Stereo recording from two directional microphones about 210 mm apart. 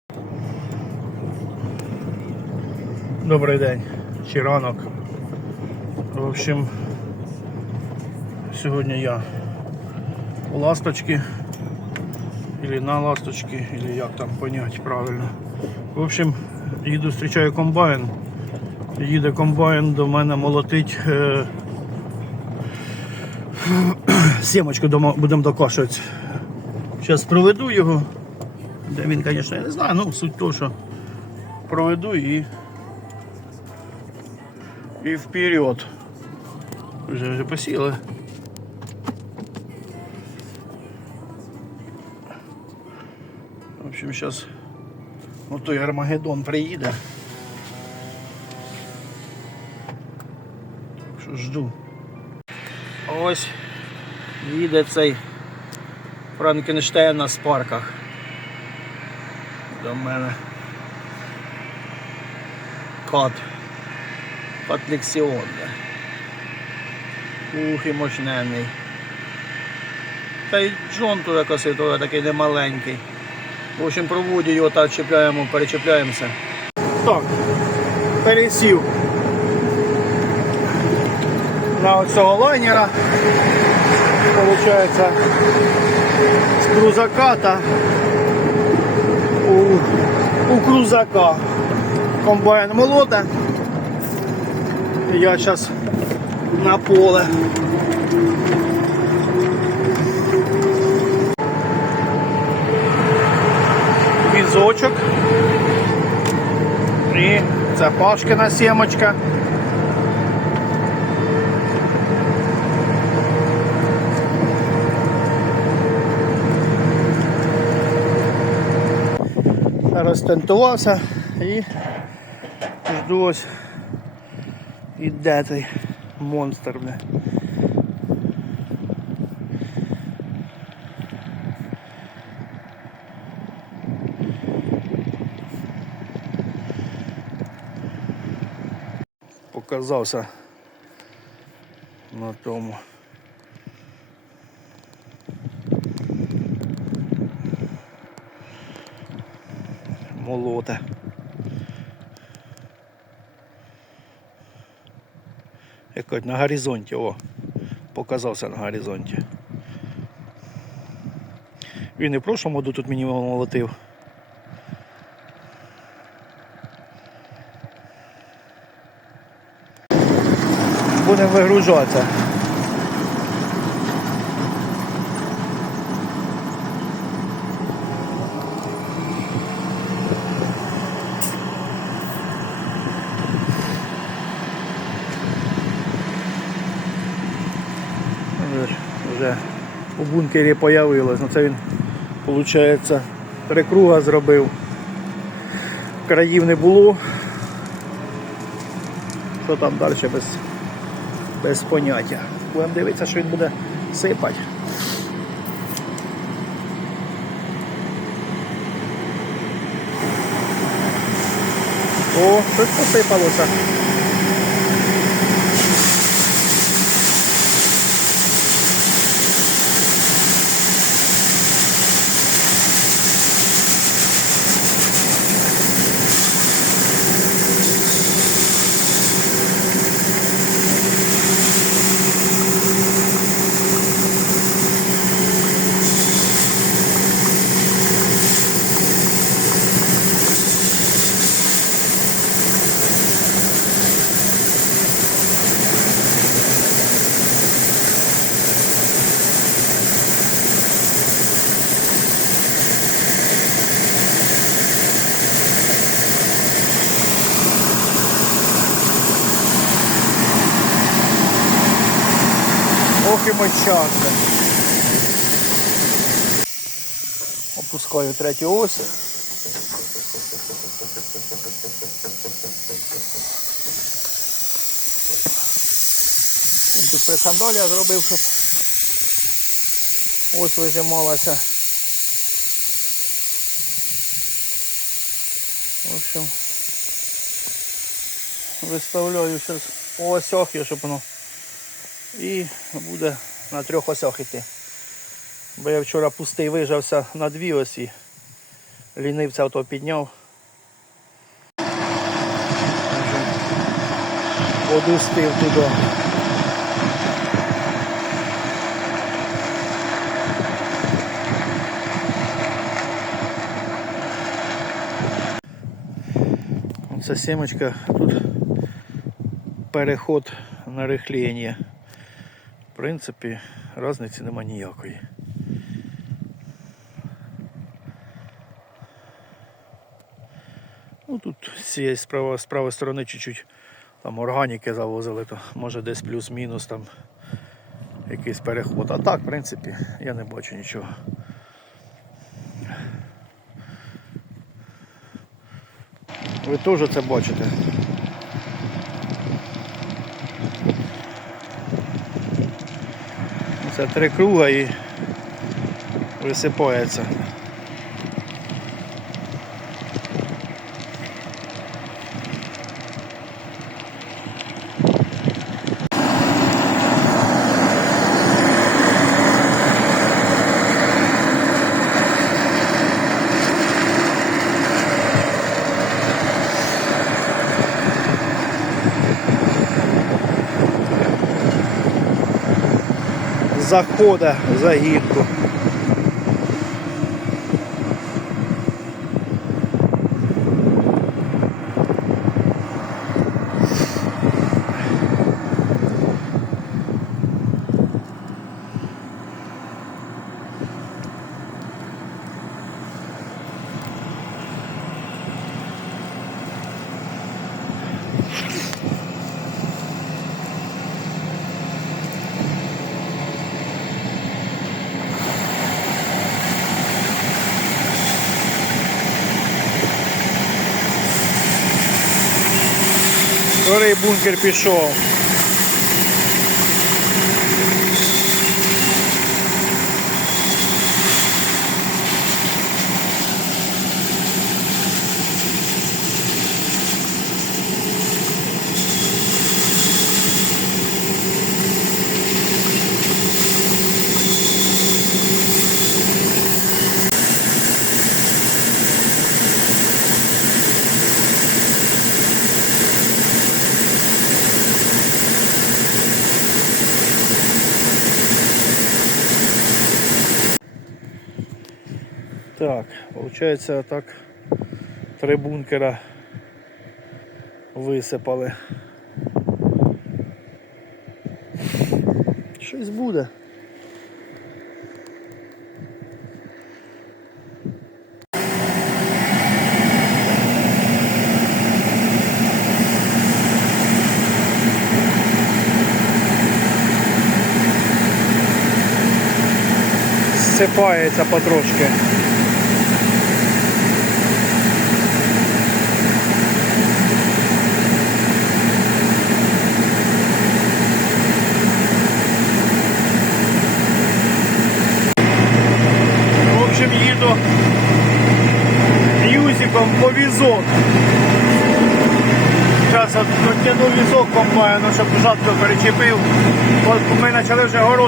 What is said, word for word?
Добрий день, чи ранок. В общем, сьогодні я у ласточки, или на ласточки, или як там понять правильно. В общем, їду, зустрічаю комбайн. Їде комбайн до мене молотить е... сімочку, будемо докошувати. Зараз проведу його. Де він, звісно, я не знаю, ну суть того, що проведу і і вперед. Вже вже посіли. В общем, зараз отой Армагеддон приїде. Так що жду. Ось їде цей Франкенштейн на спарках до мене. Кат. Катлексіон. Ух, і мощненний. Та й Джон туди косить, туди такий немаленький. В общем, проводі його так чіпляємо, перечіпляємося. Так, пересів на оцього лайнера. Получається, з крузака у, у крузака комбайн молота. Я зараз на поле. Візочок. І це Пашкина сімочка. Розтентувався і жду, ось іде цей монстр. Показався на тому. Молоте. Якось на горизонті, о, показався на горизонті. Він і в прошлому году тут мені молотив. Будемо вигружатися. Вже у бункері появилось, ну це він, виходить, три круга зробив, країв не було, що там далі без, без поняття. Будемо дивитися, що він буде сипати. О, щось посипалося. Ох і мочаться. Опускаю третю ось. Тут присандаль я зробив, щоб ось вижималася. В общем, виставляю зараз по осях, щоб воно і буде на трьох осях йти. Бо я вчора пустий вижався на дві осі, лінивця ото підняв. Подустив туди. Оце сімочка, тут переход на рихління. В принципі, різниці нема ніякої. Ну тут з цієї з правої, з правої сторони чуть-чуть там органіки завозили, то може десь плюс-мінус там якийсь переход. А так, в принципі, я не бачу нічого. Ви теж це бачите. Це три круга і висипається. Захода за гірку. Вторий бункер пішов. Так, виходить, так три бункера висипали. Щось буде. Зсипається потрошки. Їду юзиком по візок. Зараз натягну візок комбайну, щоб жатко перечепив. От ми почали вже город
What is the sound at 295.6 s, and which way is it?
Speech, 10° left (ahead or behind).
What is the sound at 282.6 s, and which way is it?
Steam, 45° left (ahead or behind).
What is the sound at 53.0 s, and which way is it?
Speech, centre (ahead or behind).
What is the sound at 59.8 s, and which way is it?
Speech, centre (ahead or behind).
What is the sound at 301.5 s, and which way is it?
Vehicle, centre (ahead or behind).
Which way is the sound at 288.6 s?
20° left (ahead or behind).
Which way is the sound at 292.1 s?
10° left (ahead or behind).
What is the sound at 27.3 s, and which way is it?
Speech, 20° left (ahead or behind).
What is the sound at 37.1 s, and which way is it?
A man's voice, 5° left (ahead or behind).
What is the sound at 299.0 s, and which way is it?
Speech, 10° left (ahead or behind).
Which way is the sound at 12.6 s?
5° left (ahead or behind).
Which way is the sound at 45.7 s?
Centre (ahead or behind).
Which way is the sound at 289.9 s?
10° left (ahead or behind).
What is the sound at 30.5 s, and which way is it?
Speech, 10° left (ahead or behind).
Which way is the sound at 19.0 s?
10° left (ahead or behind).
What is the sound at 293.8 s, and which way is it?
Speech, 15° left (ahead or behind).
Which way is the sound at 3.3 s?
10° left (ahead or behind).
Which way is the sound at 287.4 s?
50° left (ahead or behind).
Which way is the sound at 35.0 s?
Centre (ahead or behind).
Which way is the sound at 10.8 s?
15° left (ahead or behind).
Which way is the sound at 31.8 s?
20° left (ahead or behind).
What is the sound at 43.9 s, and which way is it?
Music, centre (ahead or behind).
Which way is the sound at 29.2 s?
10° left (ahead or behind).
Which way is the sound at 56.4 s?
5° right (ahead or behind).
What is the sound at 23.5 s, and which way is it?
Speech, 10° left (ahead or behind).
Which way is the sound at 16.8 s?
10° left (ahead or behind).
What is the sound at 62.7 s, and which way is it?
Vehicle, centre (ahead or behind).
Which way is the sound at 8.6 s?
10° left (ahead or behind).